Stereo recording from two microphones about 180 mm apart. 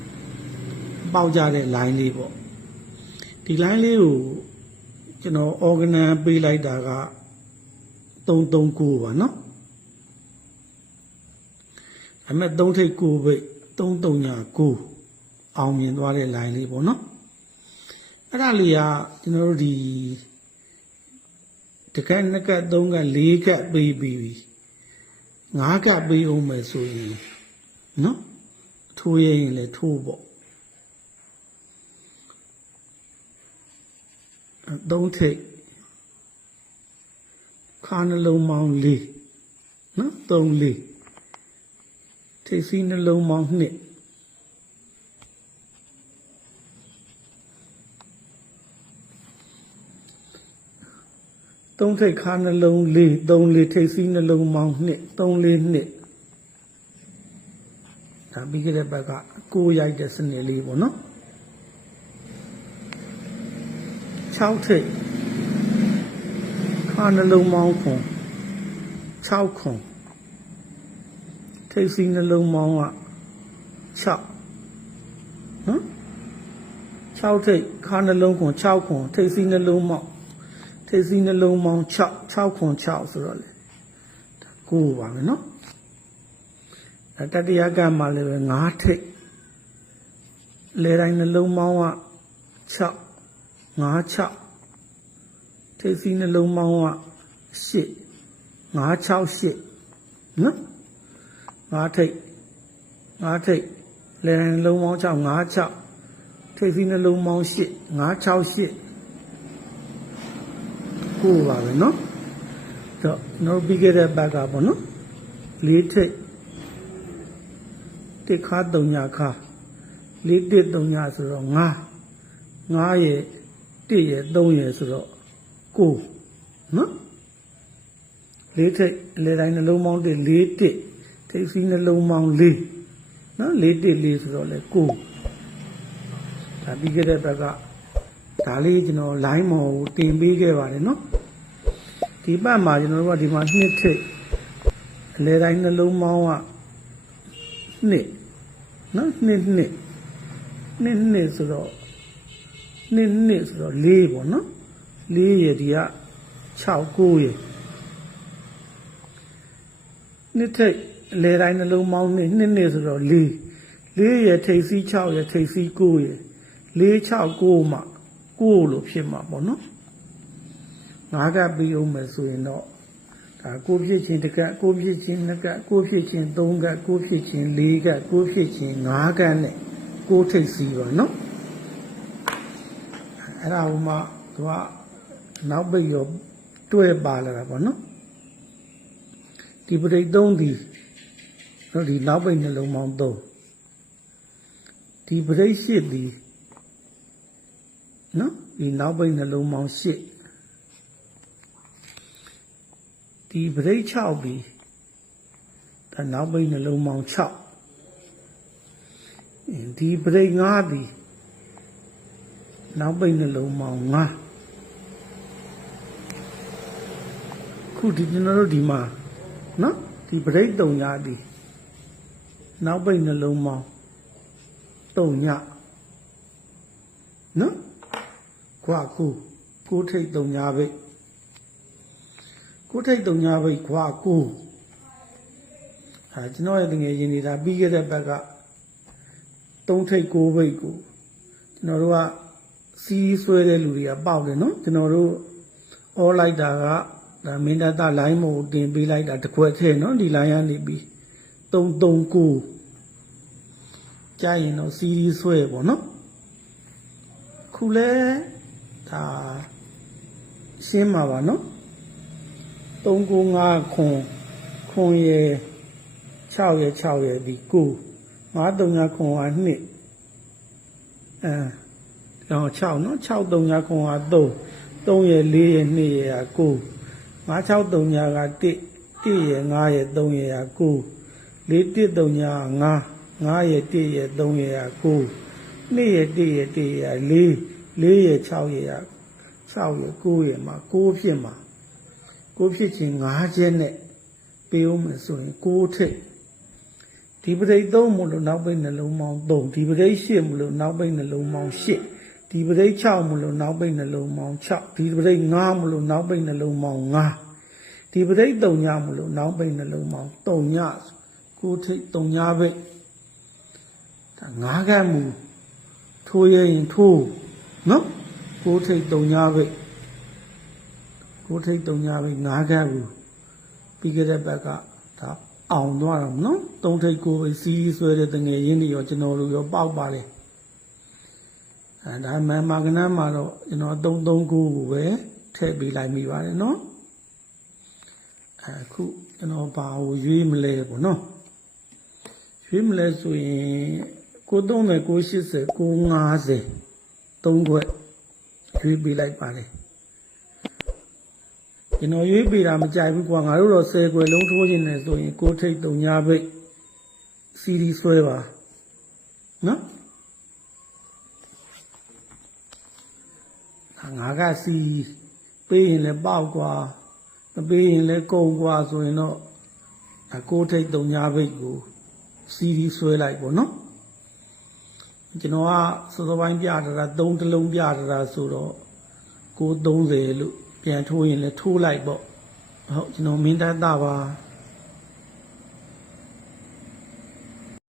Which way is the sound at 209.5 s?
15° right (ahead or behind).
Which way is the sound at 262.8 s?
20° right (ahead or behind).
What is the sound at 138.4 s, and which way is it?
Speech, 15° right (ahead or behind).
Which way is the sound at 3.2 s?
20° right (ahead or behind).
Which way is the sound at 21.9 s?
20° right (ahead or behind).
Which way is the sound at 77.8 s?
15° right (ahead or behind).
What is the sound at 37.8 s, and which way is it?
A man's voice, 25° right (ahead or behind).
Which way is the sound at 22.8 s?
20° right (ahead or behind).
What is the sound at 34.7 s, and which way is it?
A man's voice, 20° right (ahead or behind).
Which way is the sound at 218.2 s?
10° right (ahead or behind).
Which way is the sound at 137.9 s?
Centre (ahead or behind).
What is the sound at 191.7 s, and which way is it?
A man's voice, 20° right (ahead or behind).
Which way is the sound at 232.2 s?
15° right (ahead or behind).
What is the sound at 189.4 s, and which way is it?
Speech, 15° right (ahead or behind).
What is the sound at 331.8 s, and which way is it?
Speech, 20° right (ahead or behind).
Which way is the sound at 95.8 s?
15° right (ahead or behind).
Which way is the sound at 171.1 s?
15° right (ahead or behind).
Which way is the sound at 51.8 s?
15° right (ahead or behind).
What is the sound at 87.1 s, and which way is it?
A man's voice, 15° right (ahead or behind).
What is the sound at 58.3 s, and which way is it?
A man's voice, 10° right (ahead or behind).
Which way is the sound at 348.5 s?
20° right (ahead or behind).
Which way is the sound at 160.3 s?
15° right (ahead or behind).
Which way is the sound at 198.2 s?
15° right (ahead or behind).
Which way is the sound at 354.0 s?
Centre (ahead or behind).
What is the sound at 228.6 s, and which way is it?
Speech, 20° right (ahead or behind).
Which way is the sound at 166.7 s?
15° right (ahead or behind).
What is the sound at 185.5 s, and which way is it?
A man's voice, 20° right (ahead or behind).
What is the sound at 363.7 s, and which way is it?
Speech, 15° right (ahead or behind).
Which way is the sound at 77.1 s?
15° right (ahead or behind).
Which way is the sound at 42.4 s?
20° right (ahead or behind).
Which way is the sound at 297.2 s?
15° right (ahead or behind).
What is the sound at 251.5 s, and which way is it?
Speech, 15° right (ahead or behind).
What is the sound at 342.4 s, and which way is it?
Speech, 20° right (ahead or behind).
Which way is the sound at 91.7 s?
15° right (ahead or behind).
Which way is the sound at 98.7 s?
15° right (ahead or behind).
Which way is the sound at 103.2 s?
15° right (ahead or behind).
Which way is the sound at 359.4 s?
20° right (ahead or behind).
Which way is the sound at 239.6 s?
15° right (ahead or behind).